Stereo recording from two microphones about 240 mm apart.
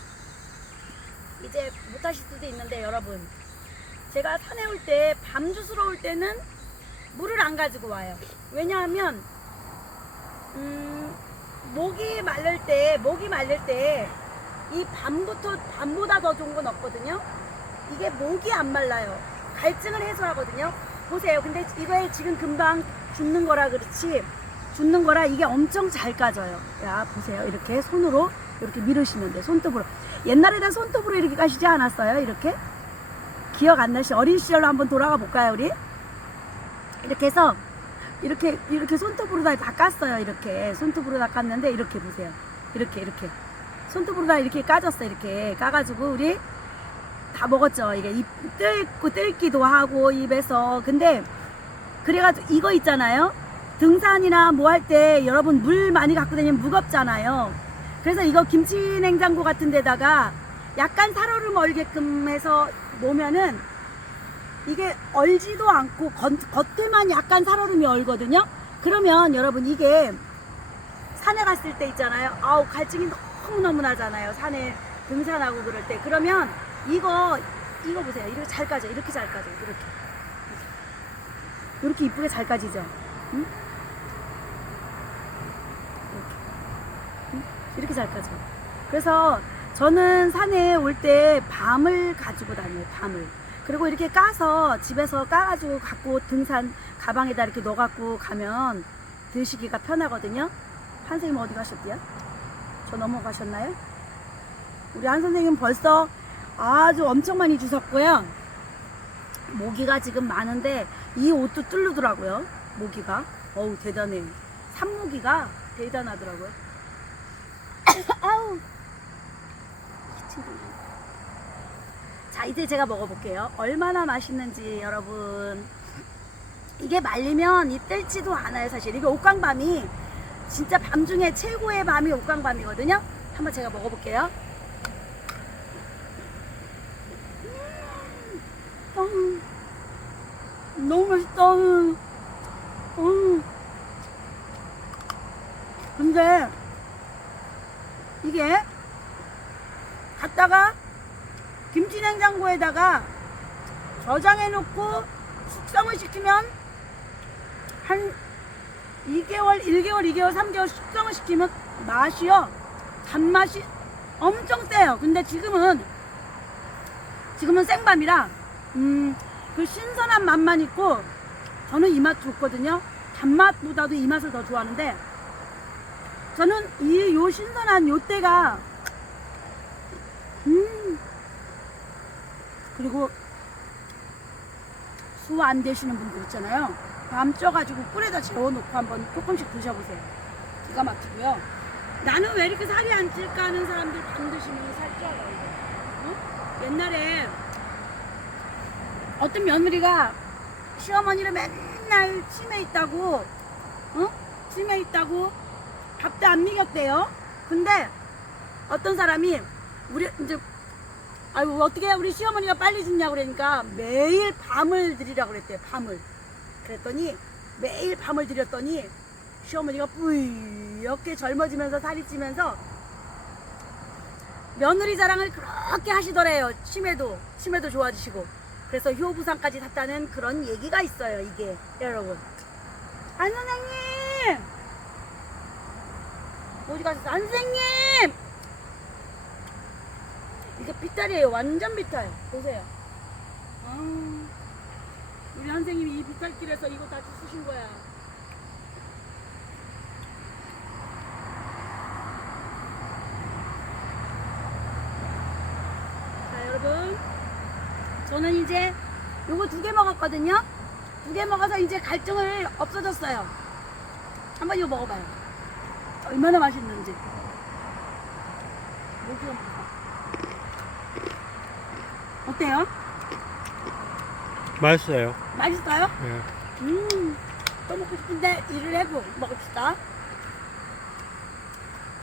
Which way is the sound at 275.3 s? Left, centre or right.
Centre.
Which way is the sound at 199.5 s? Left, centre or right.
Right.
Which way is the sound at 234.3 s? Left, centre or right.
Centre.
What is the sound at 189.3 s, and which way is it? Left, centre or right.
Speech, centre.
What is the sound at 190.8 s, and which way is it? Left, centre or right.
Speech, centre.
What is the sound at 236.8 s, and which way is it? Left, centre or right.
Speech, centre.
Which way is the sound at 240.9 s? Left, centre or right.
Centre.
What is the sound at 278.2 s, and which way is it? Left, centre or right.
Speech, centre.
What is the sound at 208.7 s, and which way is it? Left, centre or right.
Speech, centre.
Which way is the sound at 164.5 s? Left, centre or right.
Centre.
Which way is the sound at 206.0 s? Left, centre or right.
Left.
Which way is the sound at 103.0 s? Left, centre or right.
Centre.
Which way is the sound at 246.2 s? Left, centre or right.
Left.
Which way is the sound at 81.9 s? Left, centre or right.
Centre.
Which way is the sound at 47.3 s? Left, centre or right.
Centre.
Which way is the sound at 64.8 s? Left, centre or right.
Centre.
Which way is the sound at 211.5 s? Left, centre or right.
Centre.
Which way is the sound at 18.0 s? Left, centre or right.
Centre.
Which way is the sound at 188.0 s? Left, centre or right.
Centre.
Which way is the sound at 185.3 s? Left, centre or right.
Centre.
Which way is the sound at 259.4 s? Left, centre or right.
Centre.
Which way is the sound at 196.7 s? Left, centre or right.
Right.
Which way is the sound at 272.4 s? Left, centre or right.
Centre.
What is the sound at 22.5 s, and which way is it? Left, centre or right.
Speech, centre.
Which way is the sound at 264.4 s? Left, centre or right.
Centre.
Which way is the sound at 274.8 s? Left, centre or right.
Centre.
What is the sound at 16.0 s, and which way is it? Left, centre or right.
Speech, centre.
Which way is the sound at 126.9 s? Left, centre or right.
Centre.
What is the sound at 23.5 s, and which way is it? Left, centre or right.
Speech, centre.